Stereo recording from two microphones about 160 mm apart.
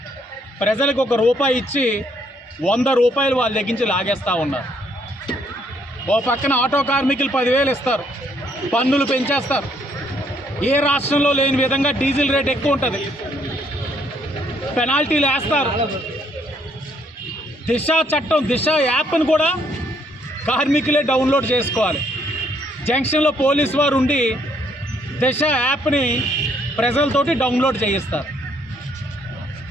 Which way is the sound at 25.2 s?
10° left (ahead or behind).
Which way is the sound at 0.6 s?
10° left (ahead or behind).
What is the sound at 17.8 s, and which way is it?
A man's voice, 10° left (ahead or behind).